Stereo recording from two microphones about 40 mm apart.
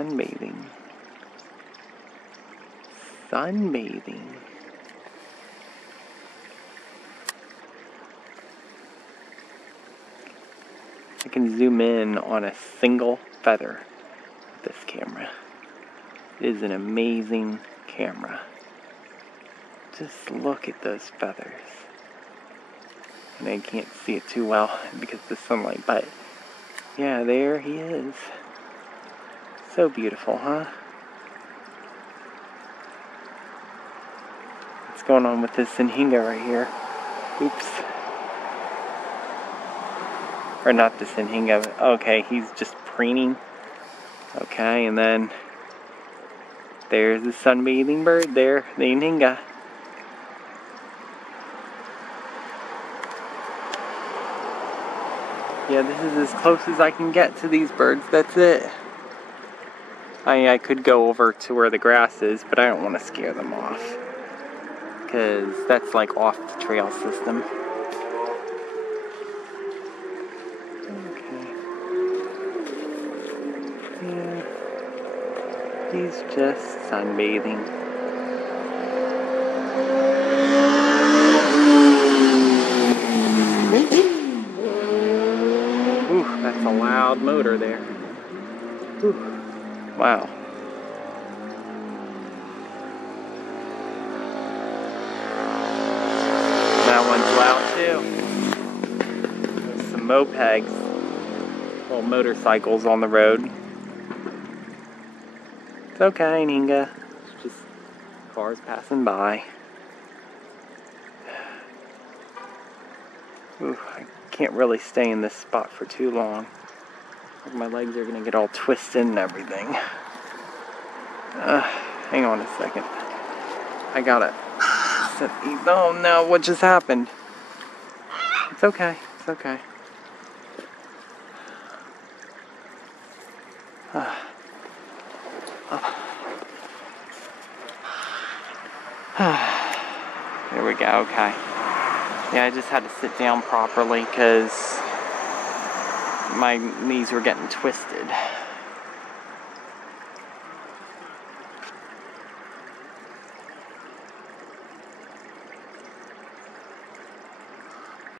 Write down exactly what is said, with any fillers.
Sunbathing. Sunbathing. I can zoom in on a single feather with this camera. It is an amazing camera. Just look at those feathers. And I can't see it too well because of the sunlight, but yeah, there he is. So beautiful, huh? What's going on with this Sinhinga right here? Oops. Or not the Sinhinga. Okay, he's just preening. Okay, and then there's the sunbathing bird there, the Sinhinga. Yeah, this is as close as I can get to these birds. That's it. I, I could go over to where the grass is, but I don't want to scare them off. Because that's like off the trail system. Okay. Yeah. He's just sunbathing. Ooh, that's a loud motor there. Ooh. Wow. That one's loud too. There's some mopeds, little motorcycles on the road. It's okay, Sinhinga. It's just cars passing by. Ooh, I can't really stay in this spot for too long. My legs are gonna get all twisted and everything. Uh, hang on a second. I gotta set these. Oh no, what just happened? It's okay, it's okay. Uh, uh. There we go, okay. Yeah, I just had to sit down properly because my knees were getting twisted.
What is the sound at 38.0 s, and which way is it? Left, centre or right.
Vehicle, left.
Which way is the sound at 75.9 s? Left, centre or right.
Centre.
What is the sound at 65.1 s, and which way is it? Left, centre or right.
Speech, centre.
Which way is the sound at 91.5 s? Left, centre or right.
Centre.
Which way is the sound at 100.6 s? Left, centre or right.
Left.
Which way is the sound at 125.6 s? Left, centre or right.
Centre.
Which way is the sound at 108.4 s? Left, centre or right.
Left.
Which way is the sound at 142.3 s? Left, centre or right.
Left.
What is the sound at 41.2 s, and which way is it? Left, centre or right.
Speech, centre.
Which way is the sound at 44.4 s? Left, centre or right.
Centre.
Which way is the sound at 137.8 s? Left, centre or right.
Centre.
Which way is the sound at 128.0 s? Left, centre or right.
Centre.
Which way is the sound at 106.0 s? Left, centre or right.
Centre.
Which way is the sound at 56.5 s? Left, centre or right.
Left.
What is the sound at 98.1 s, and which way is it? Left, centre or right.
Chainsaw, left.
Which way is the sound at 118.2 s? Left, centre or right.
Centre.